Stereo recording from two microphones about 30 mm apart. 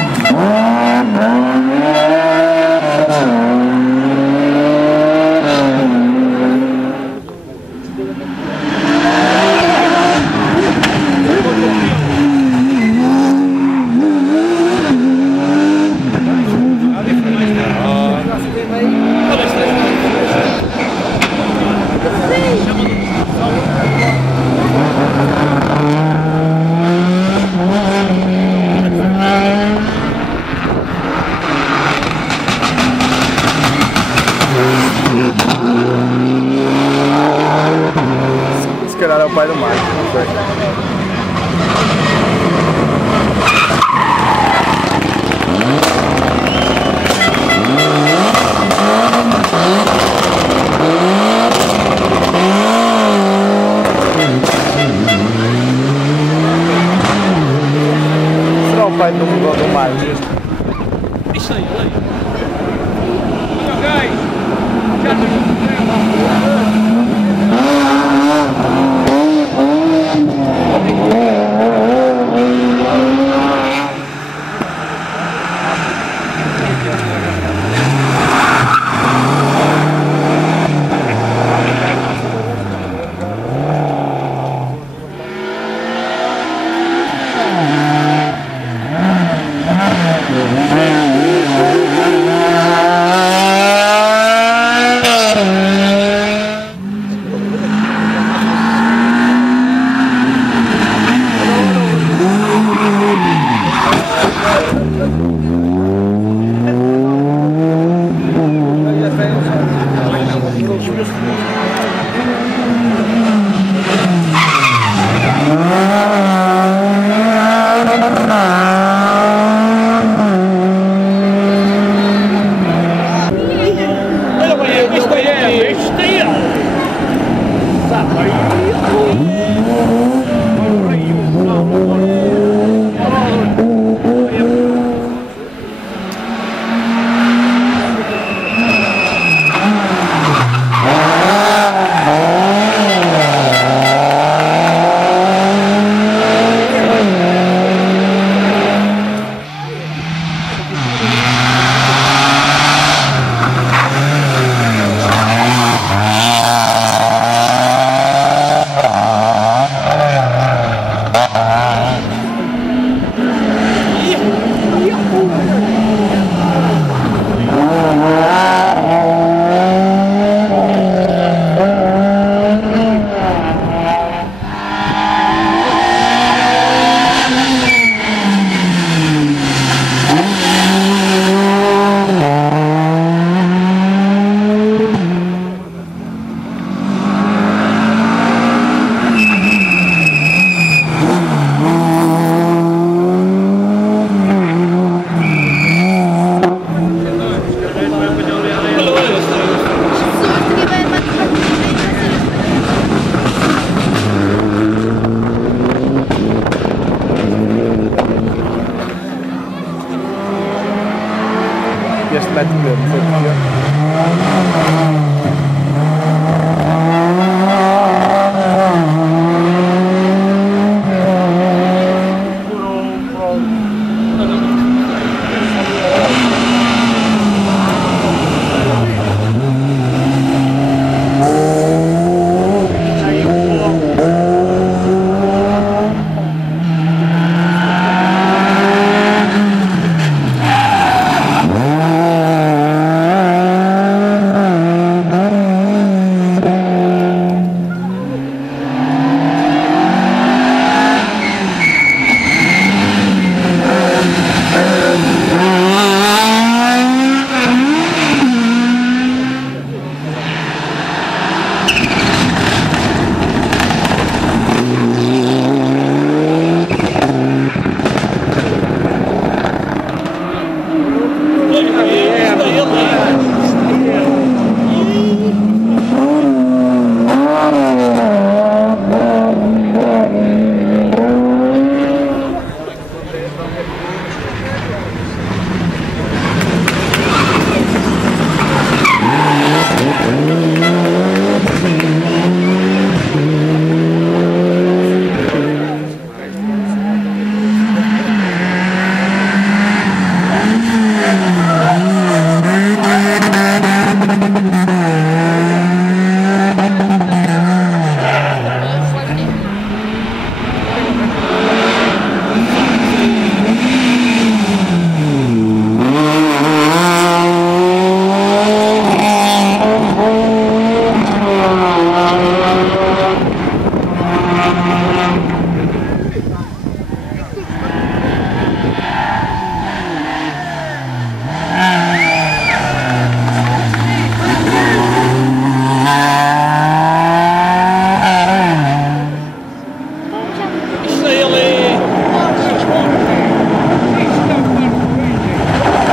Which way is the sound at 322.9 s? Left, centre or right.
Centre.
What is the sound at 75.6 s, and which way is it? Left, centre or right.
Vehicle, centre.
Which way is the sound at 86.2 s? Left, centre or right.
Centre.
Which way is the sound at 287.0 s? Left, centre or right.
Centre.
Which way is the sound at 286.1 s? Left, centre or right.
Centre.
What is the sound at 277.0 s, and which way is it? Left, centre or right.
Vehicle, centre.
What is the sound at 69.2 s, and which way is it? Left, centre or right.
Vehicle, centre.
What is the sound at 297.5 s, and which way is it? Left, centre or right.
Vehicle, centre.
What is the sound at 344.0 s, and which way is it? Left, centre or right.
Vehicle, centre.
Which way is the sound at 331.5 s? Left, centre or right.
Centre.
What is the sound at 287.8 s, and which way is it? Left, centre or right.
Vehicle, centre.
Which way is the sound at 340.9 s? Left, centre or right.
Right.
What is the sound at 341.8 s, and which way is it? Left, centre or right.
Vehicle, centre.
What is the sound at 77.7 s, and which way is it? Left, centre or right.
Vehicle, centre.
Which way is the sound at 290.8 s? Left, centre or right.
Centre.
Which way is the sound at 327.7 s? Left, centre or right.
Centre.